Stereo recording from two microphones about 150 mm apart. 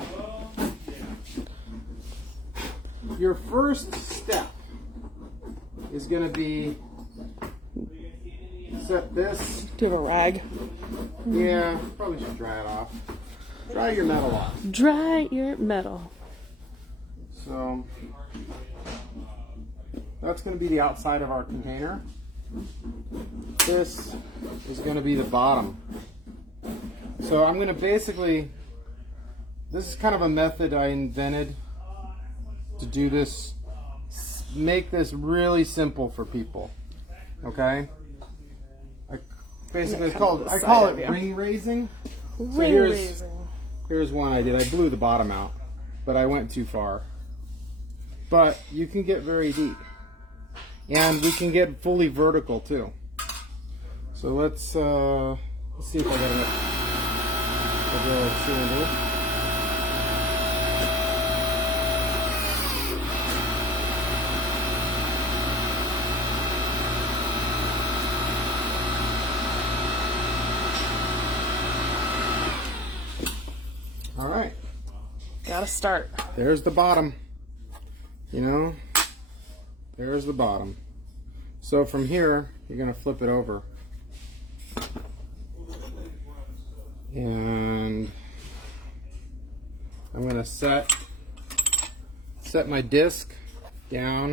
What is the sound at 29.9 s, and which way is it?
Speech, 35° right (ahead or behind).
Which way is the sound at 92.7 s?
70° right (ahead or behind).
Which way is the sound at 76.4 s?
80° right.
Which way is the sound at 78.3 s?
85° right.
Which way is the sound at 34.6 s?
35° right (ahead or behind).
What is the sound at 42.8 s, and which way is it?
Speech, 45° right (ahead or behind).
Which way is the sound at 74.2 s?
40° right (ahead or behind).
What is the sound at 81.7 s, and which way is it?
Speech, 80° right.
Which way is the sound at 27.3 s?
45° right (ahead or behind).